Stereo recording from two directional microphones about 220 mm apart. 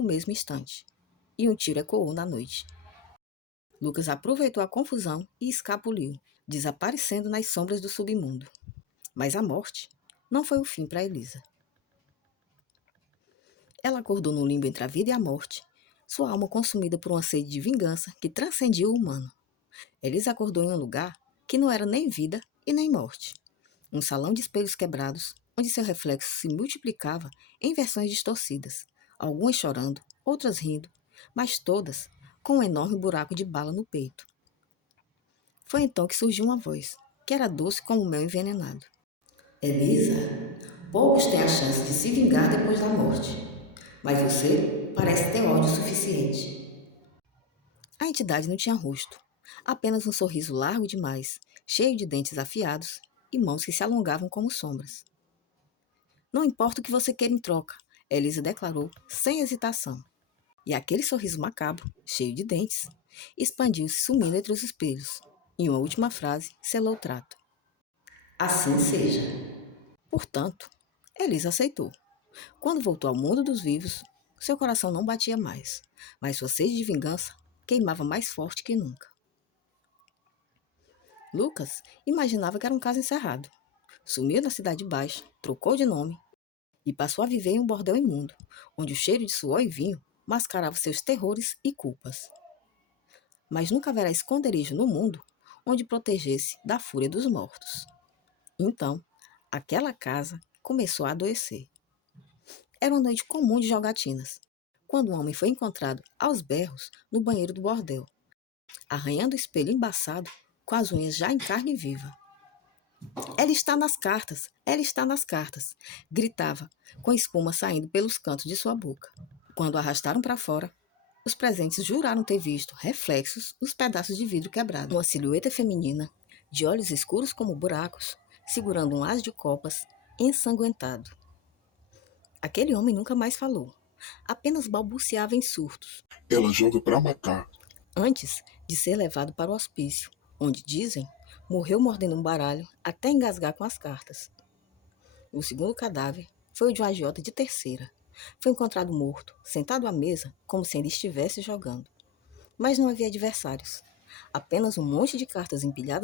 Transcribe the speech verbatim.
no mesmo instante, e um tiro ecoou na noite. Lucas aproveitou a confusão e escapuliu, desaparecendo nas sombras do submundo. Mas a morte não foi o fim para Elisa. Ela acordou no limbo entre a vida e a morte, sua alma consumida por uma sede de vingança que transcendia o humano. Elisa acordou em um lugar que não era nem vida e nem morte. Um salão de espelhos quebrados, onde seu reflexo se multiplicava em versões distorcidas, algumas chorando, outras rindo, mas todas com um enorme buraco de bala no peito. Foi então que surgiu uma voz, que era doce como mel envenenado. Elisa, poucos têm a chance de se vingar depois da morte. Mas você parece ter ódio suficiente. A entidade não tinha rosto, apenas um sorriso largo demais, cheio de dentes afiados e mãos que se alongavam como sombras. Não importa o que você queira em troca, Elisa declarou sem hesitação. E aquele sorriso macabro, cheio de dentes, expandiu-se sumindo entre os espelhos. Em uma última frase, selou o trato. Assim seja. Portanto, Elisa aceitou. Quando voltou ao mundo dos vivos, seu coração não batia mais, mas sua sede de vingança queimava mais forte que nunca. Lucas imaginava que era um caso encerrado. Sumiu da Cidade Baixa, trocou de nome e passou a viver em um bordel imundo, onde o cheiro de suor e vinho mascarava seus terrores e culpas. Mas nunca haverá esconderijo no mundo onde protegesse da fúria dos mortos. Então, aquela casa começou a adoecer. Era uma noite comum de jogatinas, quando um homem foi encontrado aos berros no banheiro do bordel, arranhando o espelho embaçado com as unhas já em carne viva. Ela está nas cartas, ela está nas cartas, gritava, com espuma saindo pelos cantos de sua boca. Quando o arrastaram para fora, os presentes juraram ter visto reflexos nos pedaços de vidro quebrado. Uma silhueta feminina, de olhos escuros como buracos, segurando um as de copas, ensanguentado. Aquele homem nunca mais falou, apenas balbuciava em surtos. Ela joga para matar. Antes de ser levado para o hospício, onde, dizem, morreu mordendo um baralho até engasgar com as cartas. O segundo cadáver foi o de um agiota de terceira. Foi encontrado morto, sentado à mesa, como se ainda estivesse jogando. Mas não havia adversários, apenas um monte de cartas empilhadas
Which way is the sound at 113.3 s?
50° left (ahead or behind).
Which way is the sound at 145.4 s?
50° left (ahead or behind).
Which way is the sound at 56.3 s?
50° left (ahead or behind).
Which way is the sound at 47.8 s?
50° left (ahead or behind).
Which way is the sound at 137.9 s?
50° left (ahead or behind).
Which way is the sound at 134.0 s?
50° left (ahead or behind).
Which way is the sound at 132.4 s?
50° left (ahead or behind).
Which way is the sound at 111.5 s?
50° left (ahead or behind).